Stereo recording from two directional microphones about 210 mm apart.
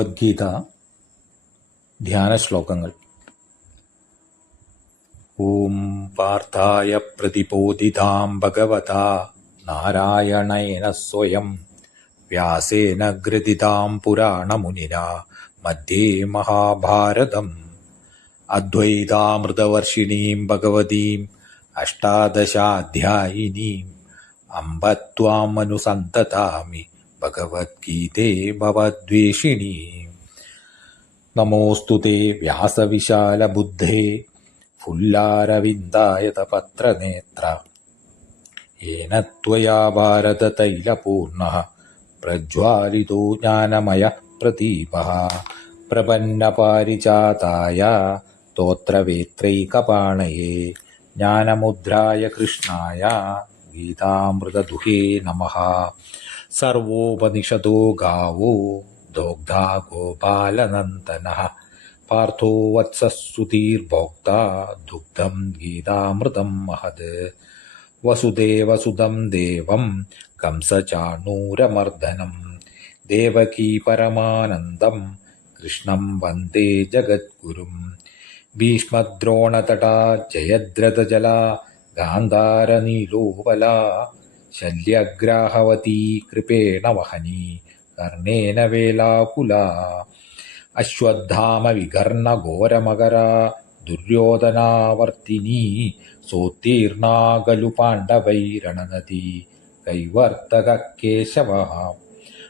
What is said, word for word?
ഭഗവത്ഗീത ധ്യാന ശ്ലോകങ്ങൾ. ഓം പാർത്ഥായ പ്രതിബോധിതാം ഭഗവതാ നാരായണേന സ്വയം വ്യാസേന ഗ്രഥിതാം പുരാണമുനിനാ മധ്യേ മഹാഭാരതം. അദ്വൈതാമൃതവർഷിണീം ഭഗവതീം അഷ്ടാദശാധ്യായിനീം അംബ ത്വാം അനുസന്തതാമി ഭഗവദ്ഗീതേ ഭവദ്വേഷിണീ. നമോസ്തു തേ വ്യാസവിശാലബുദ്ധേ ഫുല്ലാരവിന്ദായതപത്രനേത്ര യേന ത്വയാ ഭാരതതൈലപൂർണഃ പ്രജ്വാലിതോ ജ്ഞാനമയ പ്രദീപഃ. പ്രപന്നപാരിജാതായ സ്തോത്രവേത്രൈകപാണയേ ജ്ഞാനമുദ്രായ കൃഷ്ണായ ഗീതാമൃതദുഹേ നമഃ. സർവോപനിഷദോ ഗാവോ ദോഗ്ധാ ഗോപാലനന്ദനഃ പാർത്ഥോ വത്സസുധീർഭോക്താ ദുഗ്ധം ഗീതാമൃതം മഹത്. വസുദേവസുതം ദേവം കംസചാണൂരമർദനം ദേവകീ പരമാനന്ദം കൃഷ്ണം വന്ദേ ജഗദ്ഗുരും. ഭീഷ്മദ്രോണതടാ ജയദ്രഥജലാ ഗാന്ധാരനീലോപലാ ശല്യഗ്രാഹവതീ കൃപേണ വഹനീ കർണേന വേലാകുലാ. അശ്വത്ഥാമ വികർണ ഘോരമകരാ ദുര്യോധനാവർത്തിനീ സോത്തീർണാ ഖലു പാണ്ഡവൈരണനദീ കൈവർത്തക കേശവഃ.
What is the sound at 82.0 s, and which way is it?
Speech, 40° left (ahead or behind).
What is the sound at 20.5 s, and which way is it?
Speech, 15° left (ahead or behind).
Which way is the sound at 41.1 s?
15° left (ahead or behind).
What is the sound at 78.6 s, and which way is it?
Speech, 40° left (ahead or behind).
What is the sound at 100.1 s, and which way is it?
Speech, 35° left (ahead or behind).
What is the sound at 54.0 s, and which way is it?
Mantra, 15° left (ahead or behind).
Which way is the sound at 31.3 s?
15° left (ahead or behind).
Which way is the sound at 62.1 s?
35° left (ahead or behind).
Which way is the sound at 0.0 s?
15° left (ahead or behind).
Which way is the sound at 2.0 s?
15° left (ahead or behind).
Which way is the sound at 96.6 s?
40° left (ahead or behind).